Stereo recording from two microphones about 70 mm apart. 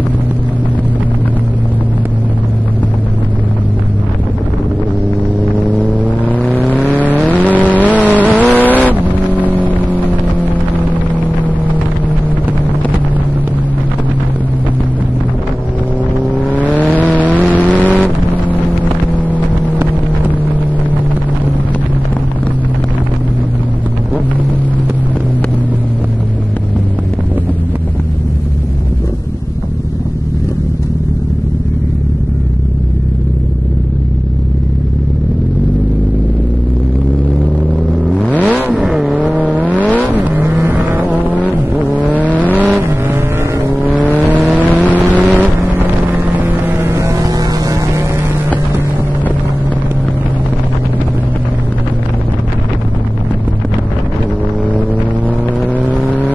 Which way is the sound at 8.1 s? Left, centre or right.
Left.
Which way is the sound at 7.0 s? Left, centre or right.
Left.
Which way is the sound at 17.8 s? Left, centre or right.
Left.